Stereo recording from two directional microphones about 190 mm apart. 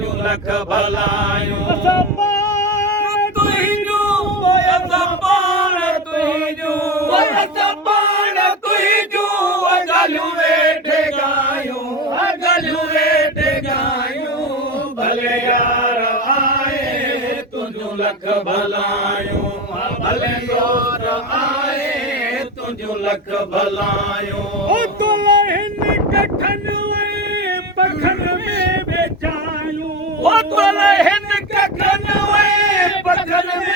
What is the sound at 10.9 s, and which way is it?
Chant, 5° left (ahead or behind).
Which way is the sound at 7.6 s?
30° right (ahead or behind).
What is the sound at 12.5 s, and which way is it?
Chant, 55° left (ahead or behind).